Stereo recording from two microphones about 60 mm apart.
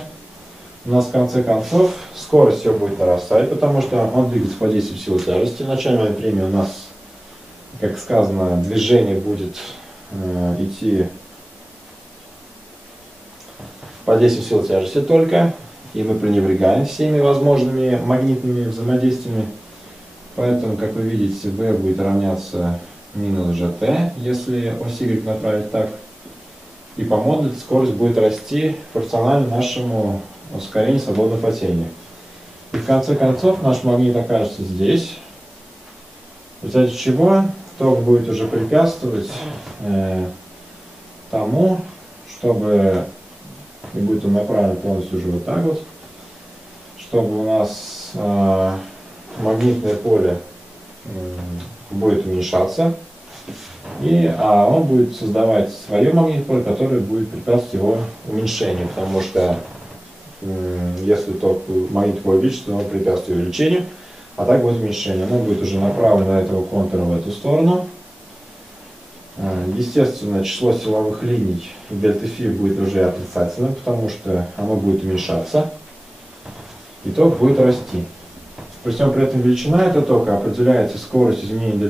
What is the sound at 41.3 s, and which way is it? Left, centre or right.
A man's voice, centre.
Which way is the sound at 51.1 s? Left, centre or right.
Right.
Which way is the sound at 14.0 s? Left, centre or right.
Centre.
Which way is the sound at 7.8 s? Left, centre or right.
Centre.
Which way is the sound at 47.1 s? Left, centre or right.
Centre.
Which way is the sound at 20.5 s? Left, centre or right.
Centre.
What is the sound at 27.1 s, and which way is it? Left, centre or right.
Speech, centre.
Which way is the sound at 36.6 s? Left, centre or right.
Centre.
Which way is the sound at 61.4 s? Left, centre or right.
Centre.